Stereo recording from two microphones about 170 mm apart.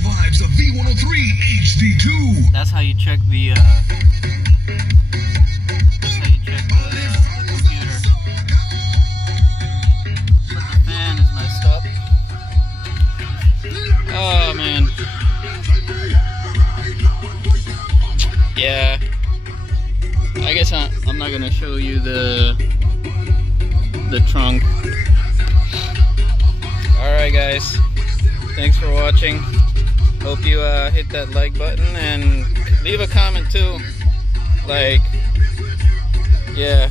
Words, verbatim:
Vibes of V one oh three H D two. That's how you check the, uh... That's how you check the, uh, the computer. But the fan is messed up. Oh, man. Yeah. I guess I'm, I'm not gonna show you the... the trunk. Alright, guys. Thanks for watching. Hope you uh, hit that like button and leave a comment too. Like, yeah.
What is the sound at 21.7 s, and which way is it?
Speech, centre (ahead or behind).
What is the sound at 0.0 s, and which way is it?
A man's voice, 90° right.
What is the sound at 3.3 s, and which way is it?
Music, 65° right (ahead or behind).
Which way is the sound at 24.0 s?
30° right (ahead or behind).